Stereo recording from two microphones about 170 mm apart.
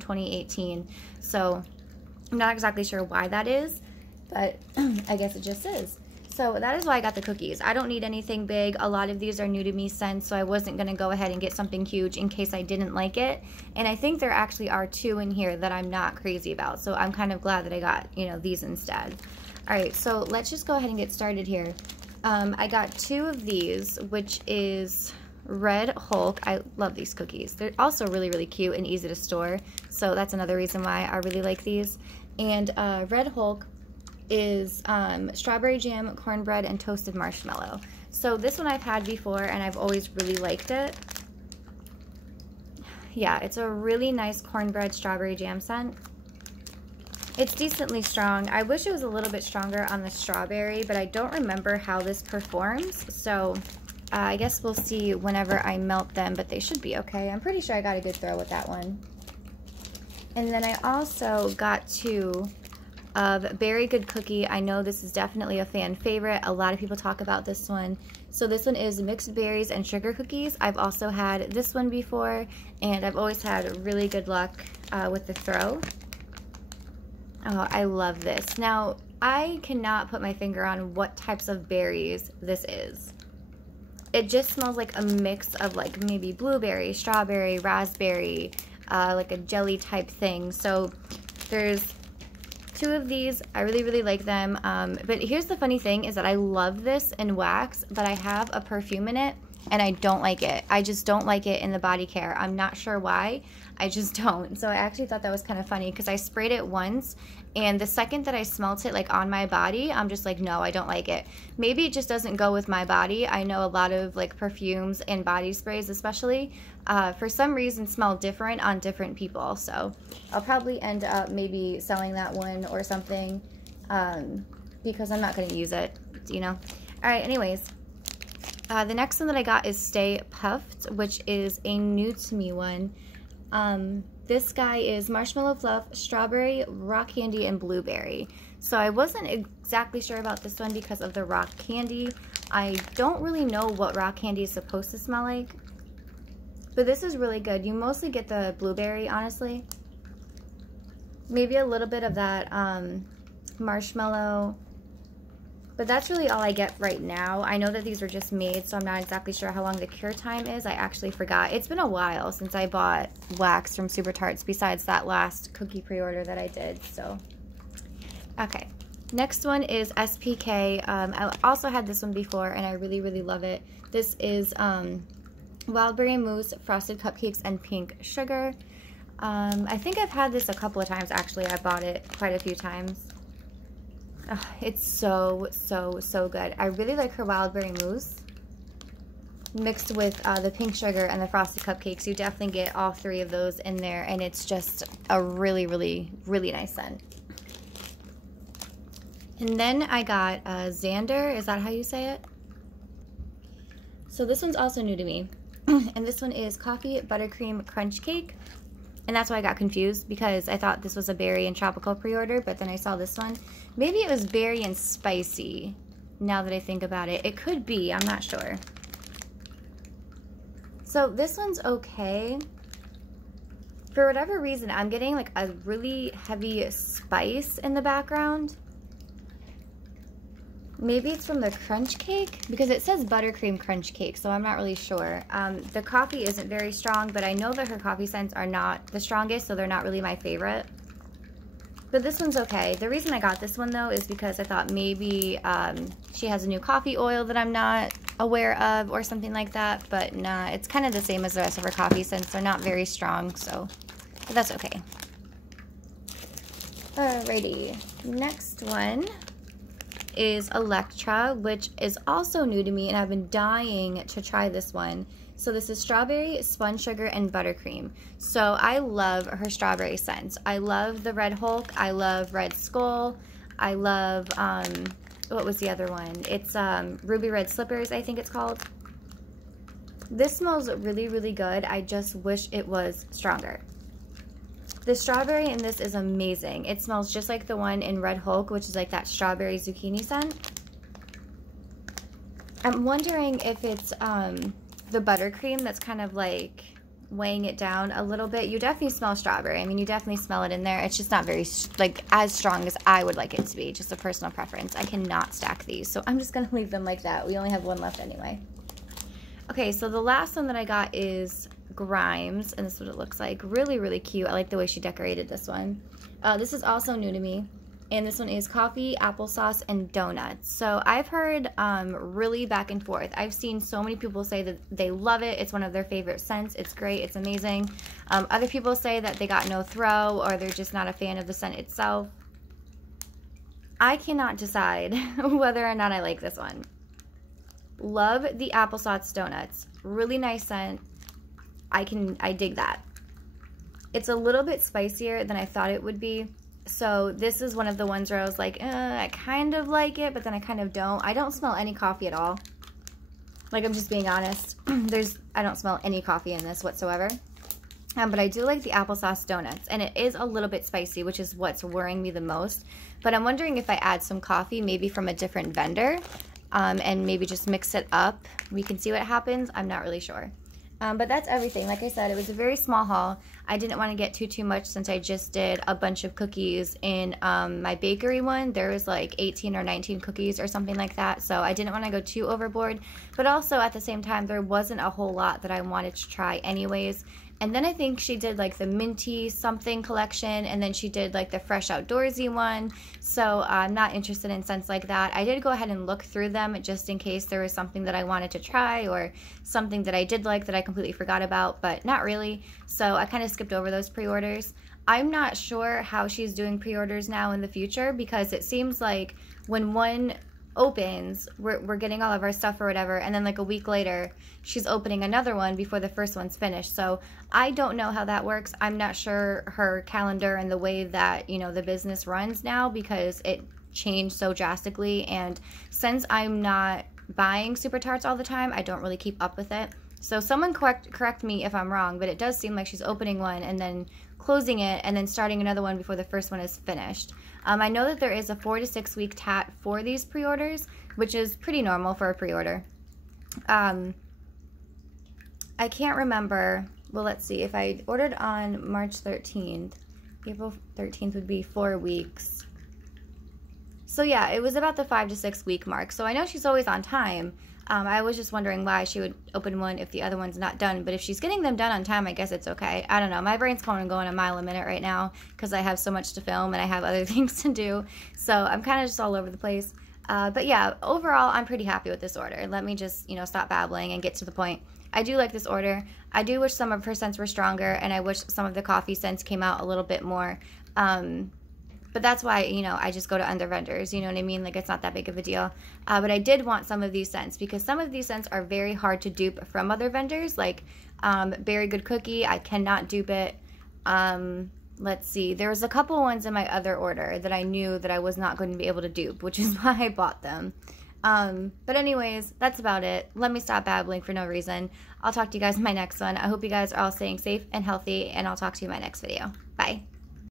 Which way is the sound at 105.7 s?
5° left (ahead or behind).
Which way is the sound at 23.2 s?
10° right (ahead or behind).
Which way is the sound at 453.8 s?
15° right (ahead or behind).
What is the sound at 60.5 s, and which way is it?
Speech, 20° left (ahead or behind).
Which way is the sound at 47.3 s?
10° right (ahead or behind).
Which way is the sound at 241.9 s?
15° right (ahead or behind).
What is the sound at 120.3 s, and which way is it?
A woman's voice, 15° left (ahead or behind).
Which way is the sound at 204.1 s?
35° right (ahead or behind).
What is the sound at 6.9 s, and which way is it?
A woman's voice, centre (ahead or behind).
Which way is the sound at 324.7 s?
10° right (ahead or behind).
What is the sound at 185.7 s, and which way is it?
A woman's voice, 10° right (ahead or behind).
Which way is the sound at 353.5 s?
20° right (ahead or behind).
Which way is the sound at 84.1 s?
10° right (ahead or behind).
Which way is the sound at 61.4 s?
Centre (ahead or behind).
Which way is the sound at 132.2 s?
30° right (ahead or behind).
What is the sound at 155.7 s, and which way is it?
Speech, 20° right (ahead or behind).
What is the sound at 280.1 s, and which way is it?
Speech, 15° right (ahead or behind).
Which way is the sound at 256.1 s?
40° left (ahead or behind).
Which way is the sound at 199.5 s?
5° right (ahead or behind).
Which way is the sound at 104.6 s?
15° left (ahead or behind).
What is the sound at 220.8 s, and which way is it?
A woman's voice, 15° right (ahead or behind).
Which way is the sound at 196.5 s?
15° left (ahead or behind).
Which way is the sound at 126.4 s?
5° right (ahead or behind).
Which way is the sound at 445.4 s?
10° right (ahead or behind).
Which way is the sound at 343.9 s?
10° right (ahead or behind).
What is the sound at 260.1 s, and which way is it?
A woman's voice, 5° right (ahead or behind).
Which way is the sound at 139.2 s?
10° right (ahead or behind).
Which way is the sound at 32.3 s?
25° right (ahead or behind).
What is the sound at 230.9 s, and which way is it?
A woman's voice, 15° right (ahead or behind).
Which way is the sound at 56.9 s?
10° left (ahead or behind).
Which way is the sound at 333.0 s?
15° right (ahead or behind).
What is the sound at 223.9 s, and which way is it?
A woman's voice, 15° right (ahead or behind).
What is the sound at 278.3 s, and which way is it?
Speech, 10° right (ahead or behind).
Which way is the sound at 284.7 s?
15° right (ahead or behind).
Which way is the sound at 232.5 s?
40° right (ahead or behind).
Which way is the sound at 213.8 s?
5° right (ahead or behind).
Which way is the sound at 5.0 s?
25° left (ahead or behind).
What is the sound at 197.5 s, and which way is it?
Crushing, 40° left (ahead or behind).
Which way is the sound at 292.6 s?
20° right (ahead or behind).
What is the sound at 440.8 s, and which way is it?
Speech, 10° right (ahead or behind).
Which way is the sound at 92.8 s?
10° right (ahead or behind).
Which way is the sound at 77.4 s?
10° right (ahead or behind).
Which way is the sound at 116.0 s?
5° right (ahead or behind).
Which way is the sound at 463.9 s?
5° right (ahead or behind).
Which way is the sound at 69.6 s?
10° right (ahead or behind).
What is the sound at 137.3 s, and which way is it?
A woman's voice, 15° right (ahead or behind).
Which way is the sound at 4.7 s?
40° left (ahead or behind).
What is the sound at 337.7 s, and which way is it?
A woman's voice, 10° right (ahead or behind).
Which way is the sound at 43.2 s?
10° right (ahead or behind).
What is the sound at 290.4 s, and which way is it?
Crumpling, 20° right (ahead or behind).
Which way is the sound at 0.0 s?
5° right (ahead or behind).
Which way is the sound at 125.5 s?
10° left (ahead or behind).